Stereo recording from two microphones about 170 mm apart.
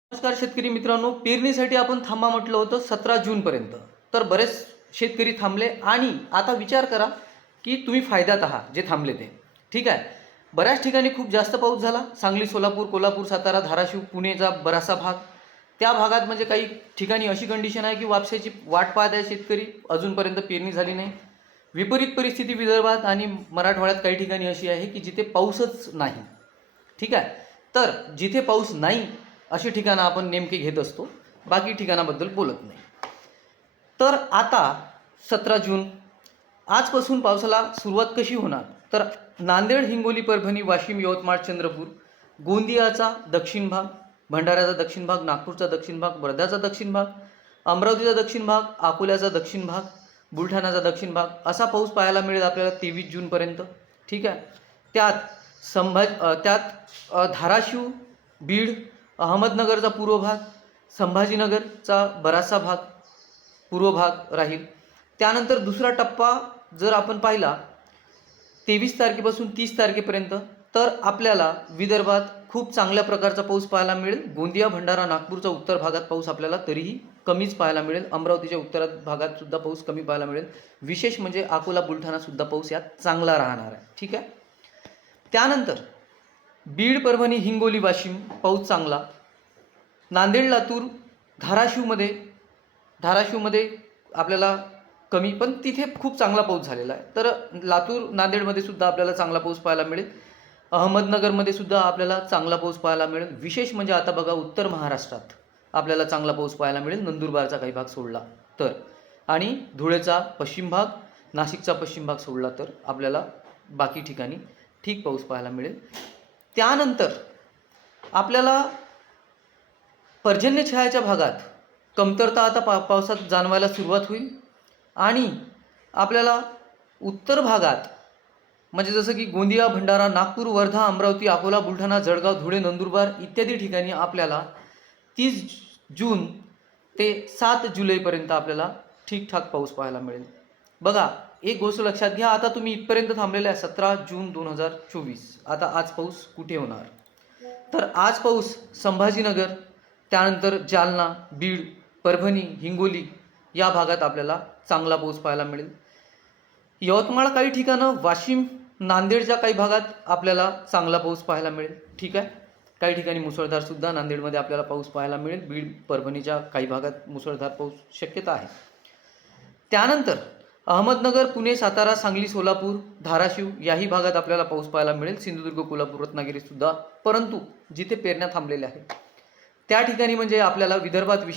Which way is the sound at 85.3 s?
15° left (ahead or behind).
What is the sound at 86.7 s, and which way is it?
A man's voice, 55° right (ahead or behind).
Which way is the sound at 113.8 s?
10° left (ahead or behind).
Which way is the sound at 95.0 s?
10° left (ahead or behind).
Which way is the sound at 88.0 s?
15° left (ahead or behind).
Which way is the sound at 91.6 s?
10° left (ahead or behind).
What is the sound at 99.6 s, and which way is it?
Speech, 55° right (ahead or behind).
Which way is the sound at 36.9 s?
15° left (ahead or behind).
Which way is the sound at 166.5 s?
10° left (ahead or behind).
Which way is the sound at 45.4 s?
15° left (ahead or behind).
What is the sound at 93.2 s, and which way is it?
A man's voice, 50° right (ahead or behind).